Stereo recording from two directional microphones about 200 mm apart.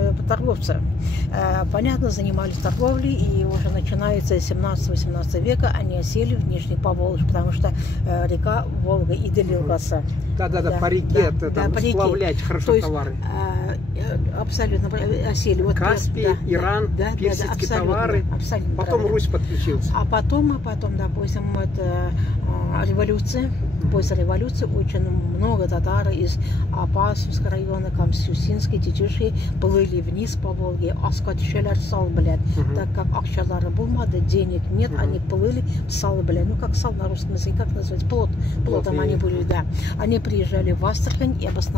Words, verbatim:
торговцы. Понятно, занимались торговлей, и уже начинается с семнадцатого-восемнадцатого века они осели в Нижний Поволжье, потому что река Волга и Делилгаса. Да, да, да, по реке, да, там, да, сплавлять реке. Хорошо. То есть, товары. Абсолютно осели. Вот, Каспий, да, Иран, да, персидские да, да, товары. Абсолютно потом правильно. Русь подключился. А потом, а потом, допустим, вот, революция. После революции очень много татар из Апасовского района, Камсюсинской, Тетюши плыли вниз по Волге, аскотишелер сал, блядь. Uh-huh. Так как акчалары булмады, денег нет, uh-huh. они плыли в сал, блядь. Ну как сал на русском языке, как назвать? Плот. Плотом они были, да. Они приезжали в Астрахань и обосновали.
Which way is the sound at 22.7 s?
55° left (ahead or behind).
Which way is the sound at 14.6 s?
55° left (ahead or behind).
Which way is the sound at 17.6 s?
60° left (ahead or behind).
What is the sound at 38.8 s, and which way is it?
Speech, 55° left (ahead or behind).